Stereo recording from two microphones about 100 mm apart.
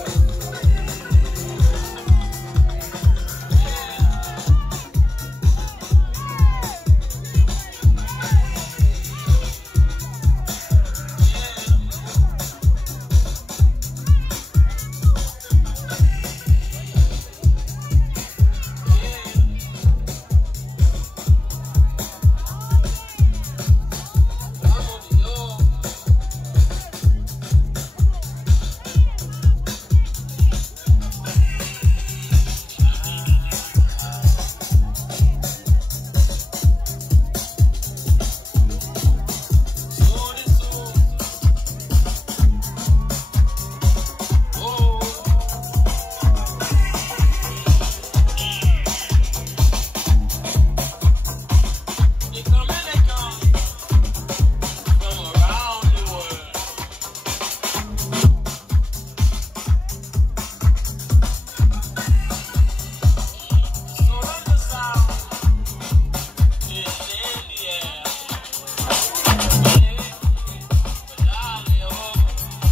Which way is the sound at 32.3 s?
Centre (ahead or behind).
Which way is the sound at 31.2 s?
10° left (ahead or behind).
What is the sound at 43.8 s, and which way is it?
Music, 45° left (ahead or behind).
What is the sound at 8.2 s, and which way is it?
Music, centre (ahead or behind).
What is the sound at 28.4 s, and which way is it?
Music, centre (ahead or behind).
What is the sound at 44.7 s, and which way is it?
Music, 20° left (ahead or behind).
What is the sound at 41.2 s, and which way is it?
Music, 45° left (ahead or behind).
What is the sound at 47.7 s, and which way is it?
Music, centre (ahead or behind).